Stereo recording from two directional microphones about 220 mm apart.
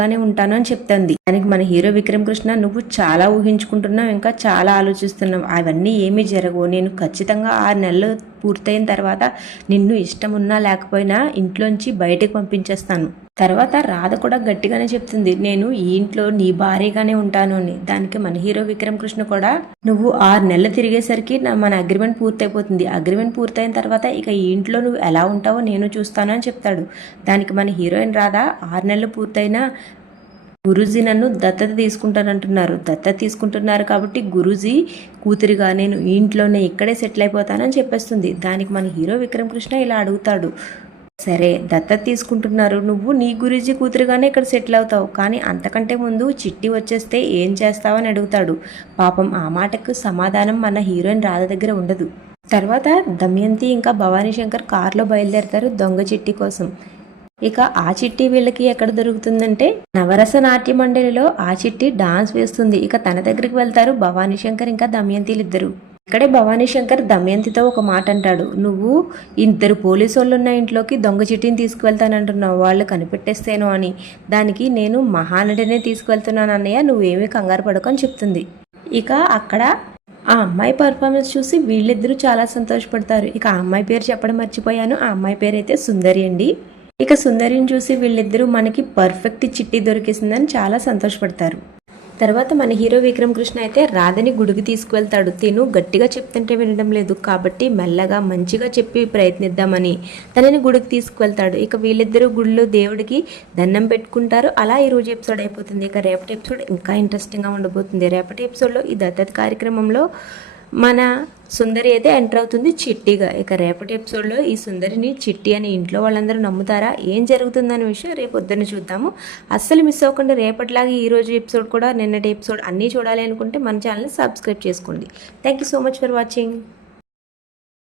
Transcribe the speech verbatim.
ఉంటాను అని చెప్తుంది. దానికి మన హీరో విక్రమ్ కృష్ణ, నువ్వు చాలా ఊహించుకుంటున్నావు, ఇంకా చాలా ఆలోచిస్తున్నావు, అవన్నీ ఏమీ జరగవు. నేను ఖచ్చితంగా ఆరు నెలలు పూర్తయిన తర్వాత నిన్ను ఇష్టం ఉన్నా లేకపోయినా ఇంట్లోంచి బయటకు పంపించేస్తాను. తర్వాత రాధ కూడా గట్టిగానే చెప్తుంది, నేను ఈ ఇంట్లో నీ భార్యగానే ఉంటాను అని. దానికి మన హీరో విక్రమ్ కృష్ణ కూడా, నువ్వు ఆరు నెలలు తిరిగేసరికి మన అగ్రిమెంట్ పూర్తయిపోతుంది, అగ్రిమెంట్ పూర్తయిన తర్వాత ఇక ఈ ఇంట్లో నువ్వు ఎలా ఉంటావో నేను చూస్తాను అని చెప్తాడు. దానికి మన హీరోయిన్ రాధ, ఆరు నెలలు పూర్తయినా గురూజీ నన్ను దత్తత తీసుకుంటానంటున్నారు, దత్తత తీసుకుంటున్నారు కాబట్టి గురూజీ కూతురిగా నేను ఈ ఇంట్లోనే ఇక్కడే సెటిల్ అయిపోతానని చెప్పేస్తుంది. దానికి మన హీరో విక్రమ్ కృష్ణ ఇలా అడుగుతాడు, సరే దత్తత తీసుకుంటున్నారు, నువ్వు నీ గురూజీ కూతురుగానే ఇక్కడ సెటిల్ అవుతావు, కానీ అంతకంటే ముందు చిట్టి వచ్చేస్తే ఏం చేస్తావని అడుగుతాడు. పాపం ఆ మాటకు సమాధానం మన హీరోయిన్ రాధ దగ్గర ఉండదు. తర్వాత దమయంతి ఇంకా భవానీ శంకర్ కారులో బయలుదేరతారు దొంగ చిట్టి కోసం. ఇక ఆ చిట్టి వీళ్ళకి ఎక్కడ దొరుకుతుందంటే నవరస నాట్య మండలిలో ఆ చిట్టి డాన్స్ వేస్తుంది. ఇక తన దగ్గరికి వెళ్తారు భవానీ శంకర్ ఇంకా దమయంతిలు ఇద్దరు. ఇక్కడే భవానీ శంకర్ దమయంతితో ఒక మాట అంటాడు, నువ్వు ఇద్దరు పోలీసు వాళ్ళు ఉన్న ఇంట్లోకి దొంగ చిట్టిని తీసుకువెళ్తానంటున్నావు, వాళ్ళు కనిపెట్టేస్తేనో అని. దానికి నేను మహానటినే తీసుకువెళ్తున్నాను అన్నయ్య, నువ్వేమీ కంగారు పడకు అని చెప్తుంది. ఇక అక్కడ ఆ అమ్మాయి పర్ఫార్మెన్స్ చూసి వీళ్ళిద్దరూ చాలా సంతోషపడతారు. ఇక ఆ అమ్మాయి పేరు చెప్పడం మర్చిపోయాను, ఆ అమ్మాయి పేరు అయితే సుందరి అండి. ఇక సుందరిని చూసి వీళ్ళిద్దరూ మనకి పర్ఫెక్ట్ చిట్టి దొరికేసిందని చాలా సంతోషపడతారు. తర్వాత మన హీరో విక్రమ్ కృష్ణ అయితే రాధని గుడికి తీసుకువెళ్తాడు. తిను గట్టిగా చెప్తుంటే వినడం లేదు కాబట్టి మెల్లగా మంచిగా చెప్పి ప్రయత్నిద్దామని తనని గుడికి తీసుకువెళ్తాడు. ఇక వీళ్ళిద్దరూ గుడిలో దేవుడికి దండం పెట్టుకుంటారు. అలా ఈ రోజు ఎపిసోడ్ అయిపోతుంది. ఇక రేపటి ఎపిసోడ్ ఇంకా ఇంట్రెస్టింగ్గా ఉండబోతుంది. రేపటి ఎపిసోడ్లో ఈ దత్తత కార్యక్రమంలో మన సుందరి అయితే ఎంటర్ అవుతుంది చిట్టిగా. ఇక రేపటి ఎపిసోడ్లో ఈ సుందరిని చిట్టి అని ఇంట్లో వాళ్ళందరూ నమ్ముతారా, ఏం జరుగుతుందనే విషయం రేపు పొద్దున్న చూద్దాము. అస్సలు మిస్ అవ్వకుండా రేపటిలాగా ఈ రోజు ఎపిసోడ్ కూడా నిన్నటి ఎపిసోడ్ అన్నీ చూడాలి అనుకుంటే మన ఛానల్ని సబ్స్క్రైబ్ చేసుకోండి. Thank you so much for watching.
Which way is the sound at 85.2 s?
30° right (ahead or behind).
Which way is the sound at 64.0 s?
35° right (ahead or behind).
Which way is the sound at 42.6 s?
35° right (ahead or behind).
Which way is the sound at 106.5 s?
50° right (ahead or behind).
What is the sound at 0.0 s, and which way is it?
A woman's voice, 30° right (ahead or behind).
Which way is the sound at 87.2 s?
30° right (ahead or behind).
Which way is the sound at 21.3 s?
30° right (ahead or behind).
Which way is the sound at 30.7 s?
30° right (ahead or behind).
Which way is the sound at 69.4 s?
35° right (ahead or behind).